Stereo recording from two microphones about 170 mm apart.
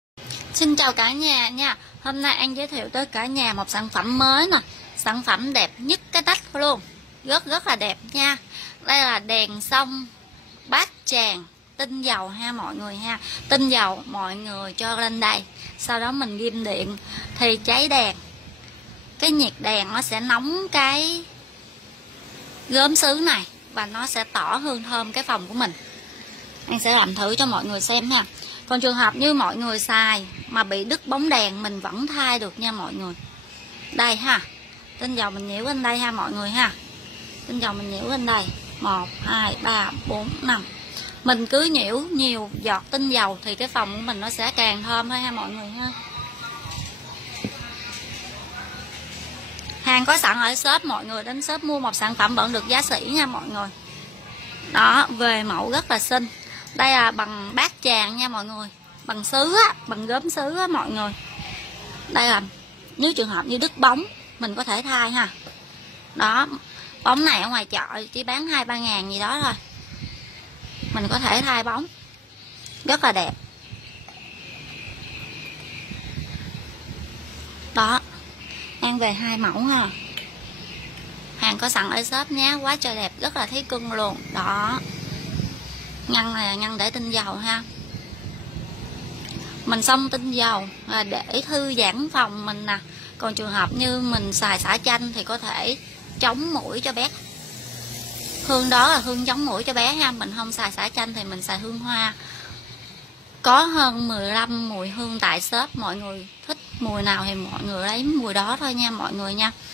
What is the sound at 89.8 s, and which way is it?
A woman's voice, 25° right (ahead or behind).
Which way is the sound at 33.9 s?
20° right (ahead or behind).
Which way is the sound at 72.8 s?
20° right (ahead or behind).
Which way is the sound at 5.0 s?
15° right (ahead or behind).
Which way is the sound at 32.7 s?
Centre (ahead or behind).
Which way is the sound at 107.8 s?
20° right (ahead or behind).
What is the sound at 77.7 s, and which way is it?
A woman's voice, 15° right (ahead or behind).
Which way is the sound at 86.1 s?
20° right (ahead or behind).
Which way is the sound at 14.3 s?
15° right (ahead or behind).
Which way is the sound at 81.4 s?
10° right (ahead or behind).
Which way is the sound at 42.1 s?
10° right (ahead or behind).